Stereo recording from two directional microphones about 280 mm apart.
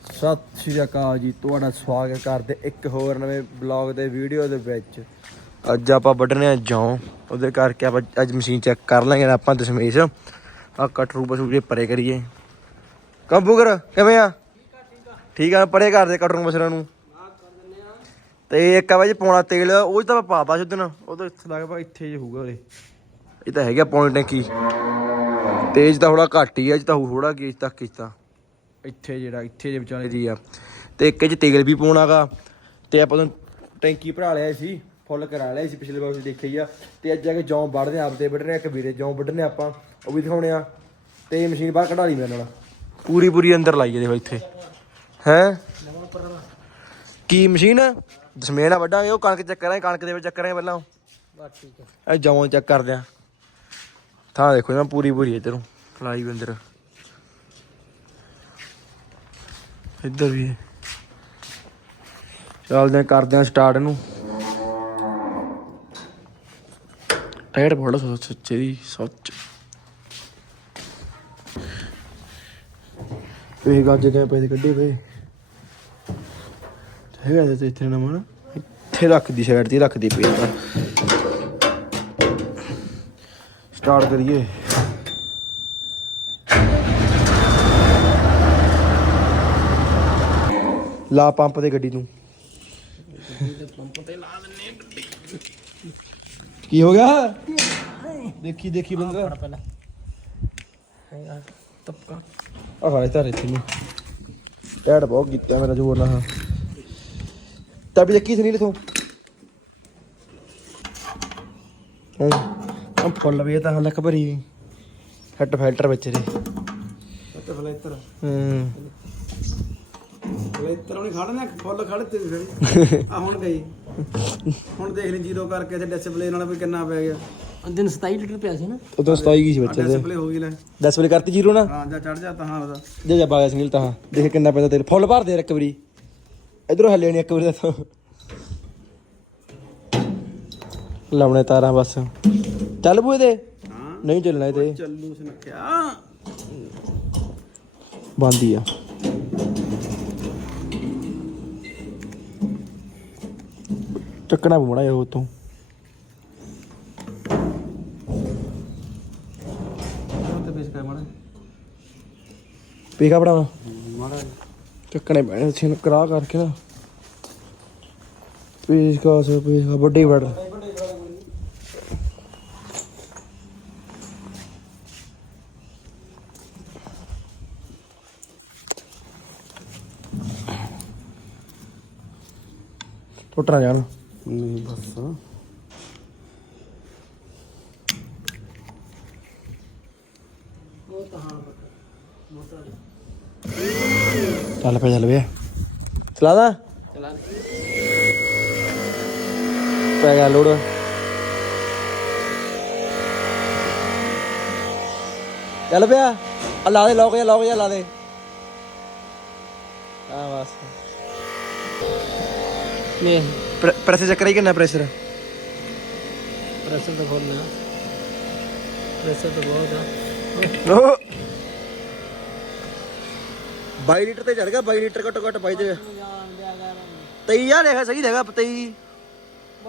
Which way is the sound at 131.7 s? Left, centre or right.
Centre.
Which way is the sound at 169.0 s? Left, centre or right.
Centre.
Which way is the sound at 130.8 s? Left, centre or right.
Centre.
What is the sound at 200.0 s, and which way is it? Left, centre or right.
Speech, centre.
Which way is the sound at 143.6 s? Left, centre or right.
Centre.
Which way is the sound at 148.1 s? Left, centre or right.
Left.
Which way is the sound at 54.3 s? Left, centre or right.
Centre.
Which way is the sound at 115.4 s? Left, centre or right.
Centre.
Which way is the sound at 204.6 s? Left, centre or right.
Right.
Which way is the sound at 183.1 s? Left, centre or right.
Centre.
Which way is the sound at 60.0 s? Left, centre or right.
Centre.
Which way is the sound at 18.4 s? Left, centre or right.
Centre.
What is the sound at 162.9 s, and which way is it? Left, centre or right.
Speech, centre.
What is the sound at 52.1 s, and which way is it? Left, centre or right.
Speech, left.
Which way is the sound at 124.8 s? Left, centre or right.
Centre.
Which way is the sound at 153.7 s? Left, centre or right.
Centre.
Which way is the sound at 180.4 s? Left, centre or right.
Centre.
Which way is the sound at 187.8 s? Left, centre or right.
Centre.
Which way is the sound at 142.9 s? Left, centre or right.
Centre.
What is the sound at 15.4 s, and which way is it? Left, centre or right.
A man's voice, centre.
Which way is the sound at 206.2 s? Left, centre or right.
Right.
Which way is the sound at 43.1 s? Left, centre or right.
Centre.